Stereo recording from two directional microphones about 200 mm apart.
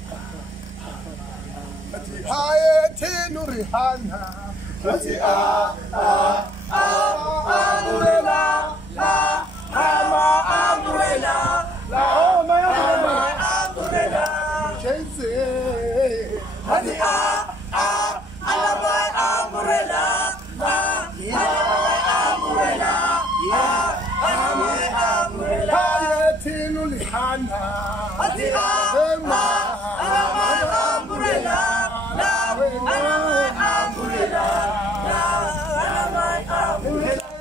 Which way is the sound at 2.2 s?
5° right (ahead or behind).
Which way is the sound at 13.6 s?
15° right (ahead or behind).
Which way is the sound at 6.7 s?
10° left (ahead or behind).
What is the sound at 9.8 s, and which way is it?
Male singing, 10° left (ahead or behind).